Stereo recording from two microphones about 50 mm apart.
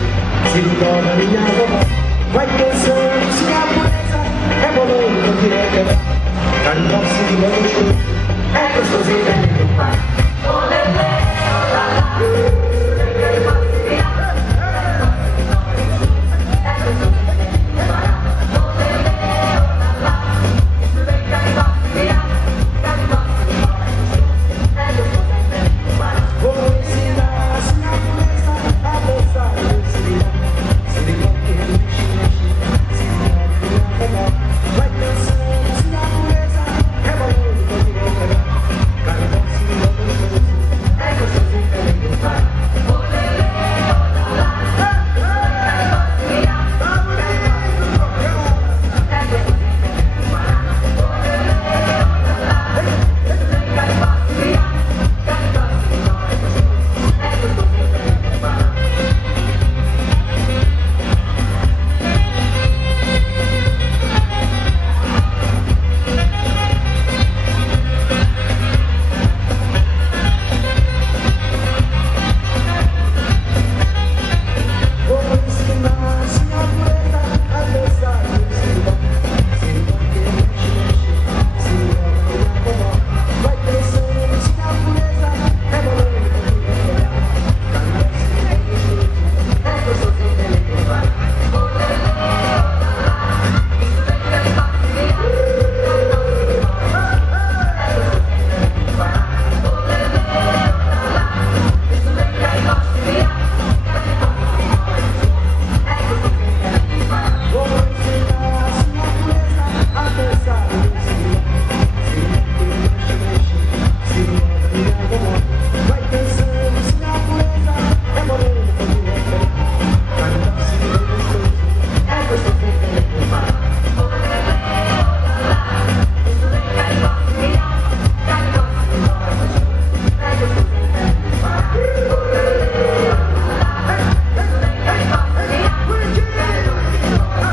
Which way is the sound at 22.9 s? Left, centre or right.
Left.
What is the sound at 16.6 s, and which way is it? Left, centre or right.
Music, left.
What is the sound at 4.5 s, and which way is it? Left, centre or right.
Vehicle, left.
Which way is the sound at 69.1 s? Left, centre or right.
Left.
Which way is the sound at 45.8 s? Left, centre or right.
Left.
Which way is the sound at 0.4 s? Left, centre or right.
Left.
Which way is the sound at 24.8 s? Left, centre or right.
Left.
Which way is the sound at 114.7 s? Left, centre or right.
Left.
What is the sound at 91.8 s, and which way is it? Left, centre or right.
Music, left.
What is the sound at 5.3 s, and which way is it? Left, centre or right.
Music, left.